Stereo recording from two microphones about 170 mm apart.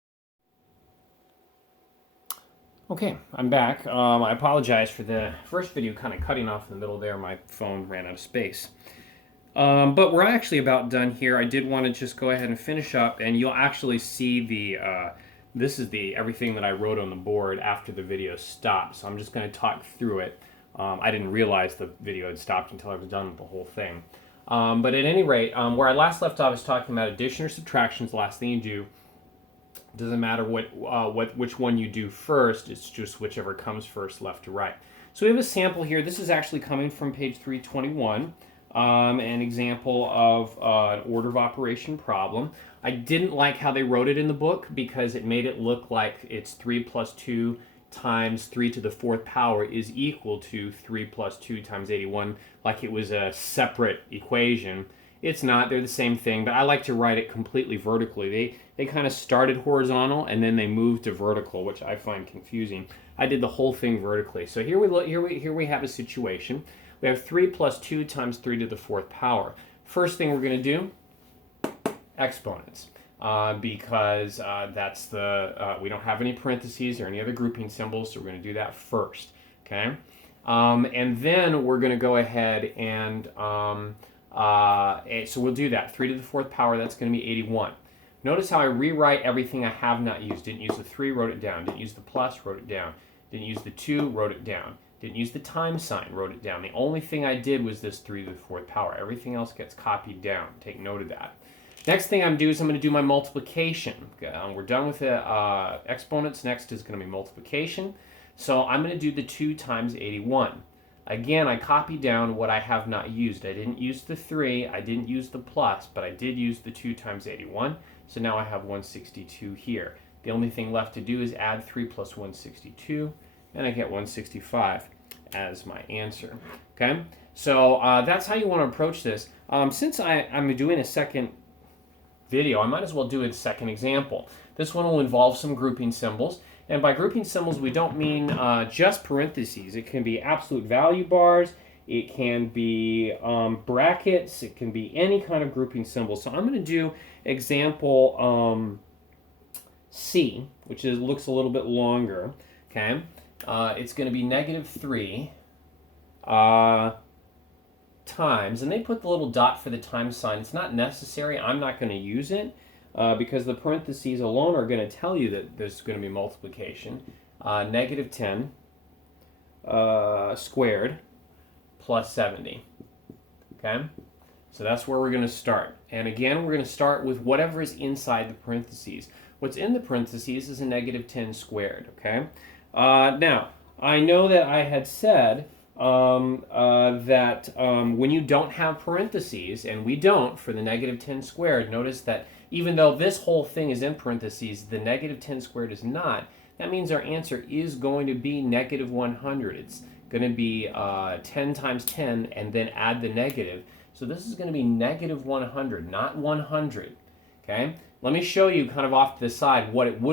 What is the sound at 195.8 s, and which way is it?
Speech, 45° left (ahead or behind).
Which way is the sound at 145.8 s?
55° left (ahead or behind).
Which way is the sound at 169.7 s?
60° left (ahead or behind).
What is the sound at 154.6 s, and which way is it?
Speech, 40° left (ahead or behind).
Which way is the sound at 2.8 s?
20° left (ahead or behind).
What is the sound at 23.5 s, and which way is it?
Speech, 55° left (ahead or behind).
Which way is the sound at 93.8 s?
50° left (ahead or behind).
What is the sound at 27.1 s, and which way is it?
Speech, 35° left (ahead or behind).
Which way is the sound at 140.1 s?
55° left (ahead or behind).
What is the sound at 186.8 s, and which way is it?
Speech, 60° left (ahead or behind).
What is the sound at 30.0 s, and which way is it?
Speech, 40° left (ahead or behind).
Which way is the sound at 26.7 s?
15° left (ahead or behind).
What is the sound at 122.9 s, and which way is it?
Speech, 45° left (ahead or behind).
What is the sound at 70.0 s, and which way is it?
Speech, 50° left (ahead or behind).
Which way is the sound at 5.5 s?
25° left (ahead or behind).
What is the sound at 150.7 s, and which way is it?
Speech, 55° left (ahead or behind).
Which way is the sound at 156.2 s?
50° left (ahead or behind).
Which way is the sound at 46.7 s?
45° left (ahead or behind).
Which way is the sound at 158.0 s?
45° left (ahead or behind).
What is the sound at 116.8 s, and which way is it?
Speech, 50° left (ahead or behind).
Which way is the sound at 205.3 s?
40° left (ahead or behind).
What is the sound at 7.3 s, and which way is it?
Speech, 65° left (ahead or behind).